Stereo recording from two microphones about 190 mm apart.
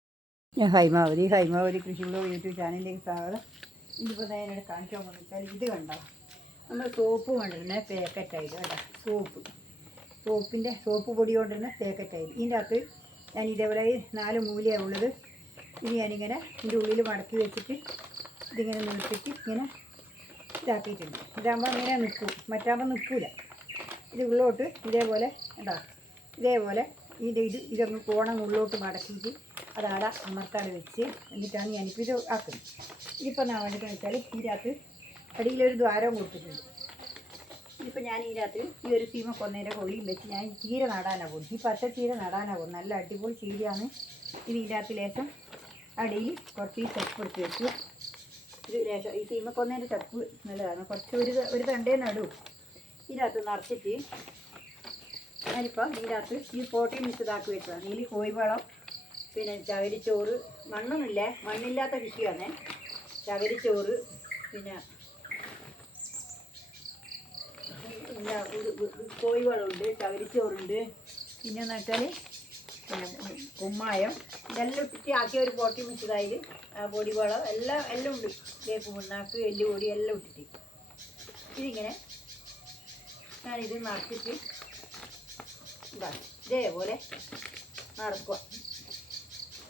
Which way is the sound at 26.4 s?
15° right (ahead or behind).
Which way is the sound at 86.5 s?
5° left (ahead or behind).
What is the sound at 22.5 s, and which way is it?
Speech, 10° right (ahead or behind).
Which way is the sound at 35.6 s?
15° right (ahead or behind).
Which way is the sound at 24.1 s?
15° right (ahead or behind).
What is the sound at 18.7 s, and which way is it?
Speech, 10° right (ahead or behind).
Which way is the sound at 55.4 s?
Centre (ahead or behind).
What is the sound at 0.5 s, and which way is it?
Speech, 20° right (ahead or behind).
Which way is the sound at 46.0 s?
Centre (ahead or behind).